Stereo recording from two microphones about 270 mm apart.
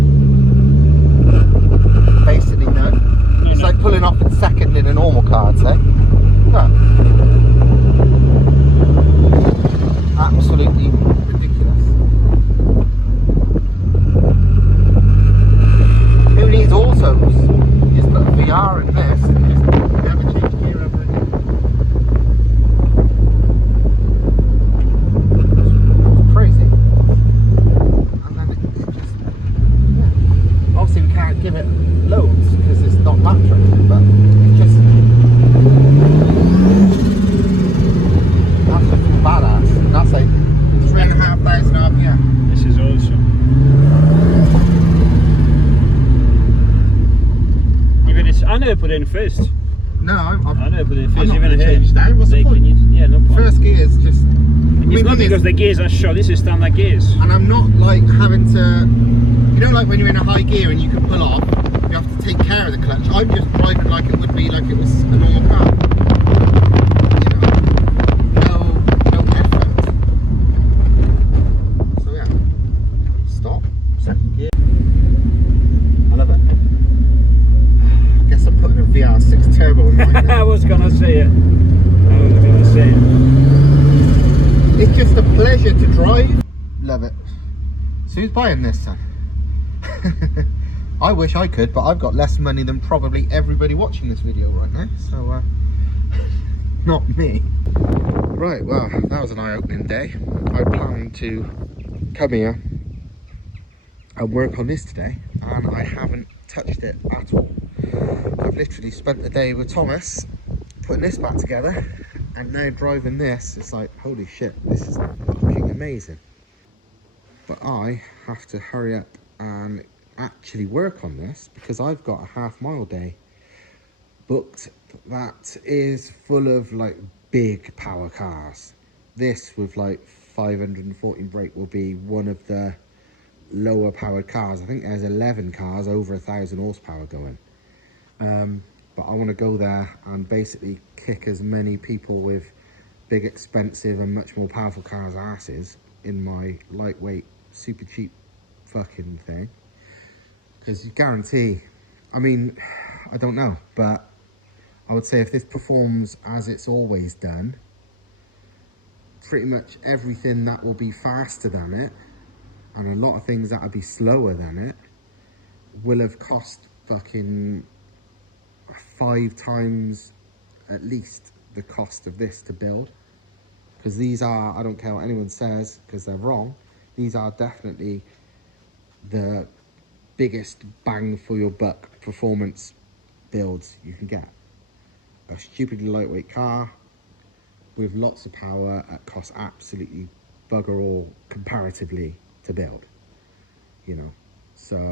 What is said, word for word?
Basically, no. no it's no. like pulling off in second in a normal car, I'd say. No. Absolutely ridiculous. Who needs autos? You just put V R in this and just never change gear ever again. It's crazy. And then it, it just, yeah. Obviously we can't give it loads because it's not battery, but it's just, that's just badass. And that's like three and a half thousand R P M. This is awesome. Even it's, I never put it in first. No, I'm, I'm, I never put it in first. I'm not going to change down. What's the point? You, yeah, no point. First gear is just. It's I mean, not because the gears are short. This is standard gears. And I'm not like having to. You know, like when you're in a high gear and you can pull off, you have to take care of the clutch. I'm just driving like it would be like it was a normal car. I was gonna say it. I was gonna say it. It's just a pleasure to drive. Love it. So who's buying this then? I wish I could, but I've got less money than probably everybody watching this video right now. So, uh, not me. Right, well, that was an eye-opening day. I planned to come here and work on this today, and I haven't touched it at all. I've literally spent the day with Thomas putting this back together, and now driving this, it's like, holy shit, this is fucking amazing. But I have to hurry up and actually work on this because I've got a half mile day booked that is full of like big power cars. This with like five hundred fourteen brake will be one of the lower powered cars. I think there's eleven cars over a thousand horsepower going. Um, but I want to go there and basically kick as many people with big, expensive and much more powerful cars' asses in my lightweight, super cheap fucking thing. Because you guarantee, I mean, I don't know, but I would say if this performs as it's always done, pretty much everything that will be faster than it, and a lot of things that will be slower than it, will have cost fucking five times at least the cost of this to build. Because these are, I don't care what anyone says because they're wrong, these are definitely the biggest bang for your buck performance builds you can get. A stupidly lightweight car with lots of power at cost absolutely bugger all comparatively to build, you know. So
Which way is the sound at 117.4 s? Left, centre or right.
Right.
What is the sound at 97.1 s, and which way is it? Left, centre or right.
Speech, centre.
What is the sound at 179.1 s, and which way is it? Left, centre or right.
Speech, right.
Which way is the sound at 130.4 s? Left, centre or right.
Right.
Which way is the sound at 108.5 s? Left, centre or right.
Right.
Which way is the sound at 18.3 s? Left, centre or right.
Centre.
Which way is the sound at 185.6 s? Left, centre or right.
Right.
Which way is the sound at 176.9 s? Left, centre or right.
Right.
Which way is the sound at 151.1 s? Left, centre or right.
Right.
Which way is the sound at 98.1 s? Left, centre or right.
Right.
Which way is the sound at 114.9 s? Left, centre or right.
Centre.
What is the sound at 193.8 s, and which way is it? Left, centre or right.
Speech, right.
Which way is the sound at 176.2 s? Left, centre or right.
Right.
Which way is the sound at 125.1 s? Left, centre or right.
Right.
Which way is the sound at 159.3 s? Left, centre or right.
Right.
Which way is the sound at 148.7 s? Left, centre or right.
Right.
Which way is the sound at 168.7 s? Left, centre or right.
Right.